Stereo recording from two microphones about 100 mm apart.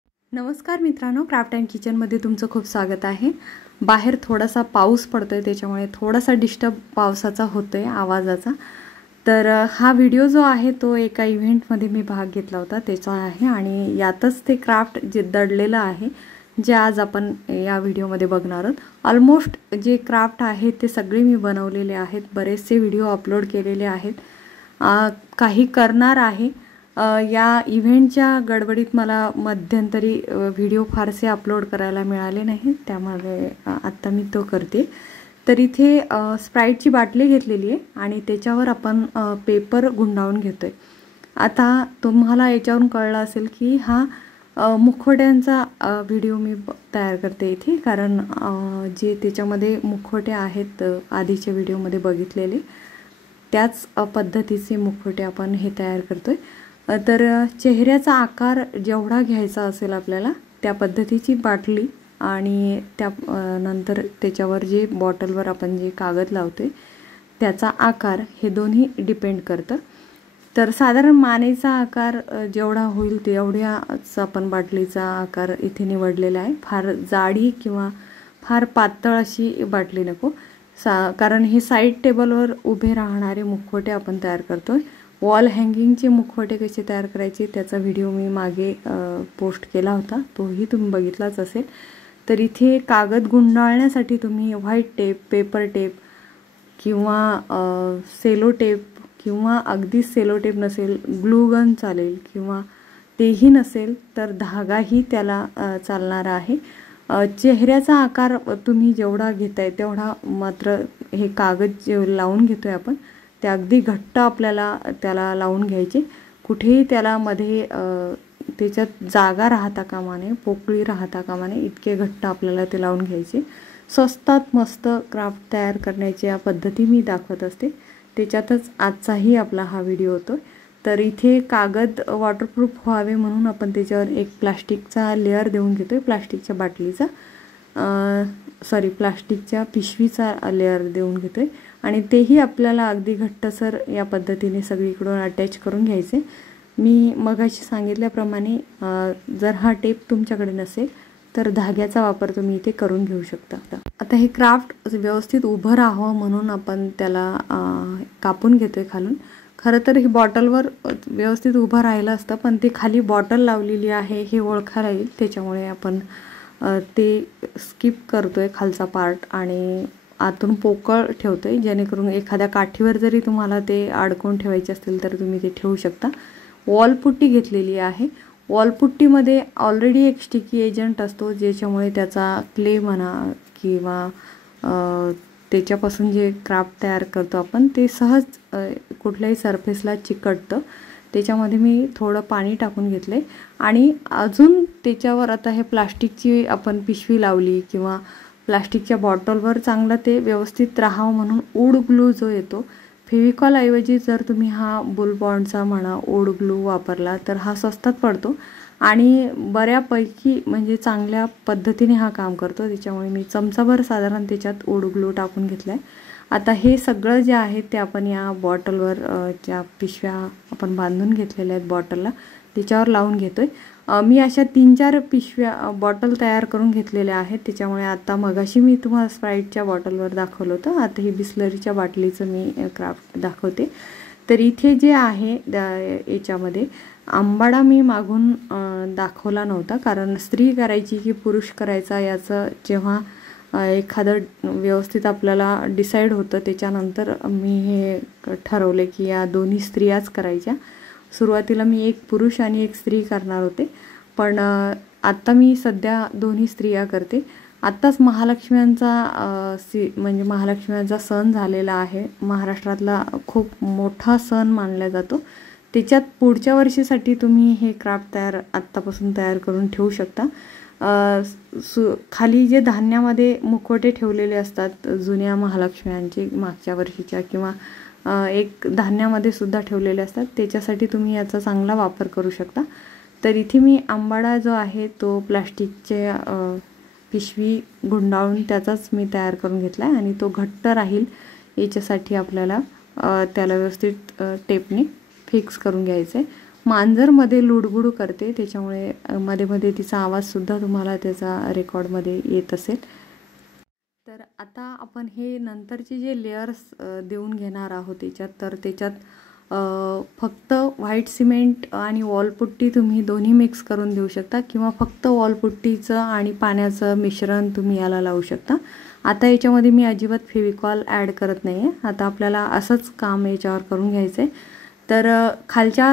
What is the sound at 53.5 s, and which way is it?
A woman's voice, 35° left (ahead or behind).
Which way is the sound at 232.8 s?
25° left (ahead or behind).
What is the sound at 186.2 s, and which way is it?
Speech, 40° left (ahead or behind).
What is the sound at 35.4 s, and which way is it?
A woman's voice, 25° left (ahead or behind).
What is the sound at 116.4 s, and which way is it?
A woman's voice, 25° left (ahead or behind).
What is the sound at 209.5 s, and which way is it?
A woman's voice, 30° left (ahead or behind).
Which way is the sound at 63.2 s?
35° left (ahead or behind).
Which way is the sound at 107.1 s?
20° left (ahead or behind).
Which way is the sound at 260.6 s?
30° left (ahead or behind).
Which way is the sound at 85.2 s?
20° left (ahead or behind).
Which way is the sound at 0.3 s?
35° left (ahead or behind).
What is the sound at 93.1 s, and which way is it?
Speech, 20° left (ahead or behind).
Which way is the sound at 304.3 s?
35° left (ahead or behind).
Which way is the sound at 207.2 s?
25° left (ahead or behind).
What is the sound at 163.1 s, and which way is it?
Speech, 30° left (ahead or behind).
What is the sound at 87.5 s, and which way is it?
Speech, 25° left (ahead or behind).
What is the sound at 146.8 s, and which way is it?
Speech, 40° left (ahead or behind).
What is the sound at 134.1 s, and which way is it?
Speech, 40° left (ahead or behind).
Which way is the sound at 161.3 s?
35° left (ahead or behind).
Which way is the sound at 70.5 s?
25° left (ahead or behind).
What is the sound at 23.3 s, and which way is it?
A woman's voice, 30° left (ahead or behind).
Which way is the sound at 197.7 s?
35° left (ahead or behind).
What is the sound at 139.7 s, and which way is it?
Speech, 25° left (ahead or behind).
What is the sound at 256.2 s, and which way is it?
Speech, 35° left (ahead or behind).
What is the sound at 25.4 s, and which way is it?
Speech, 50° left (ahead or behind).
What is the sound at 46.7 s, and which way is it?
Speech, 35° left (ahead or behind).